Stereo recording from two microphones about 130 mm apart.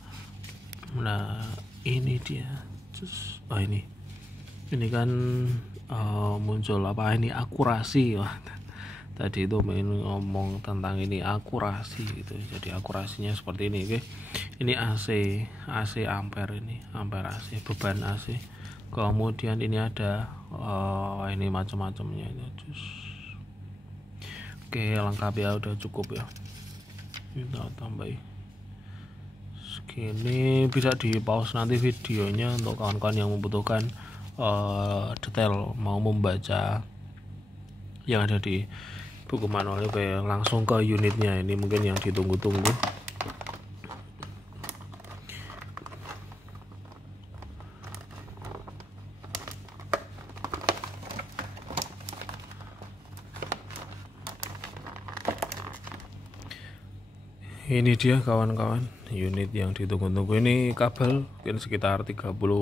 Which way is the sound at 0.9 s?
Centre (ahead or behind).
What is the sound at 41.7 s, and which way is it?
Speech, 10° right (ahead or behind).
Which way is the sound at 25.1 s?
5° right (ahead or behind).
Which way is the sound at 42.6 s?
10° right (ahead or behind).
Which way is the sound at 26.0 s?
25° right (ahead or behind).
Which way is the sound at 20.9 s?
10° right (ahead or behind).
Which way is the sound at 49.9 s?
25° right (ahead or behind).